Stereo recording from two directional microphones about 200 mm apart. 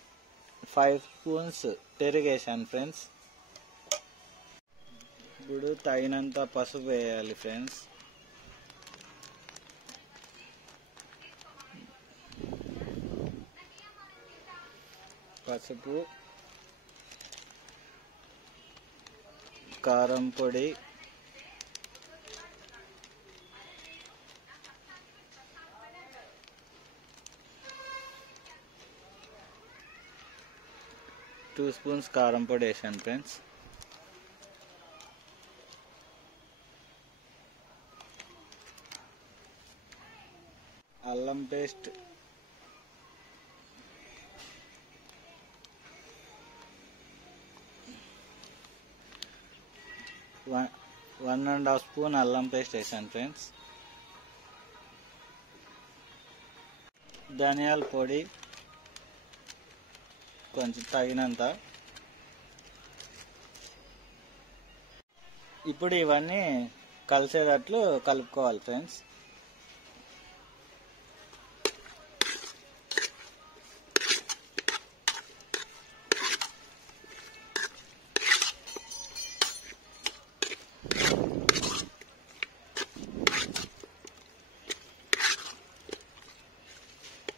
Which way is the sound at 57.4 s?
30° right (ahead or behind).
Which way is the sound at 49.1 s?
5° right (ahead or behind).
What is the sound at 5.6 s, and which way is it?
Speech, 40° right (ahead or behind).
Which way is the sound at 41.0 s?
30° right (ahead or behind).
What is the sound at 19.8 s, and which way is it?
Speech, 40° right (ahead or behind).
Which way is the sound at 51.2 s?
40° right (ahead or behind).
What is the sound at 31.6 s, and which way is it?
Speech, 50° right (ahead or behind).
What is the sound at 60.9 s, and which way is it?
Speech, 35° right (ahead or behind).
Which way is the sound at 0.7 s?
35° right (ahead or behind).